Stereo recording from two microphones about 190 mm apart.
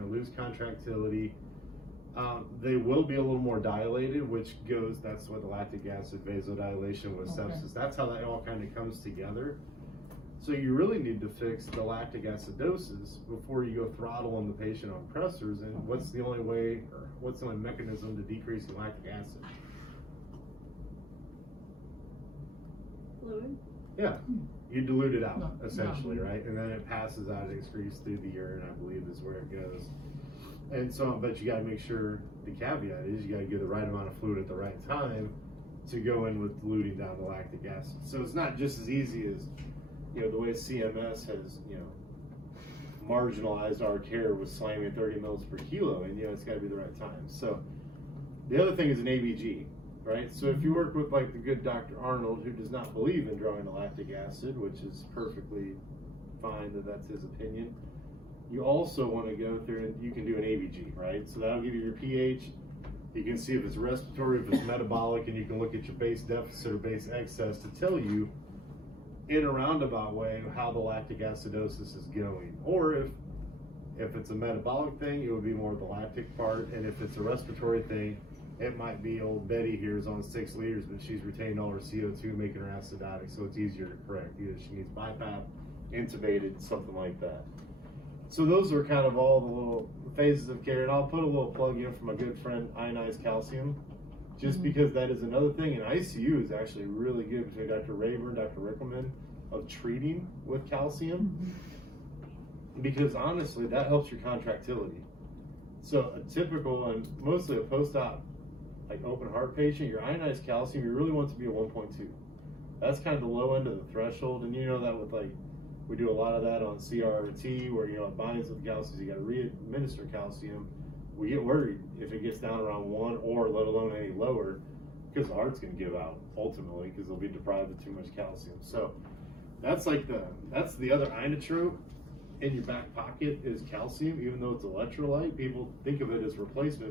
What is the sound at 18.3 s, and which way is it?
A man's voice, 55° right (ahead or behind).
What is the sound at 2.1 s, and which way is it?
A man's voice, 55° right (ahead or behind).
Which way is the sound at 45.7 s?
55° right (ahead or behind).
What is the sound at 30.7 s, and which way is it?
A man's voice, 55° right (ahead or behind).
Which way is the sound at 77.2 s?
55° right (ahead or behind).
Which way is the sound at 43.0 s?
55° right (ahead or behind).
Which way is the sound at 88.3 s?
55° right (ahead or behind).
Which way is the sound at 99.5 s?
55° right (ahead or behind).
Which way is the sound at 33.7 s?
55° right (ahead or behind).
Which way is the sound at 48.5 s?
55° right (ahead or behind).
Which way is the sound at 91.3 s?
55° right (ahead or behind).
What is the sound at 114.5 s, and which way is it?
A man's voice, 55° right (ahead or behind).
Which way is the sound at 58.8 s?
55° right (ahead or behind).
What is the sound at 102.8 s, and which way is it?
A man's voice, 55° right (ahead or behind).